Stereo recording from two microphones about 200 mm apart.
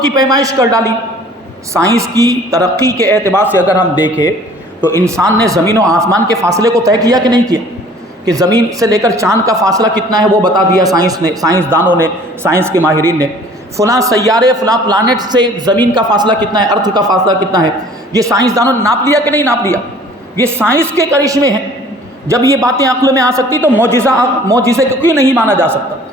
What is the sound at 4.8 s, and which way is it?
A man's voice, 15° left (ahead or behind).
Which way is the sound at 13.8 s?
15° right (ahead or behind).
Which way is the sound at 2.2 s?
15° right (ahead or behind).